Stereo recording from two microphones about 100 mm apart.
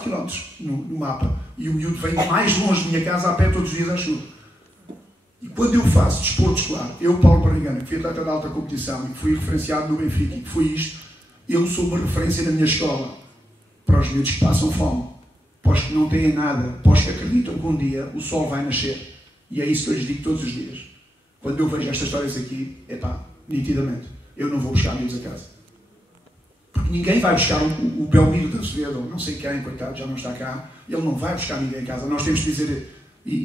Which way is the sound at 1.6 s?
20° right (ahead or behind).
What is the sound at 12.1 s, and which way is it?
Speech, 20° right (ahead or behind).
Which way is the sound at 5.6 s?
20° right (ahead or behind).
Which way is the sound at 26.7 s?
20° right (ahead or behind).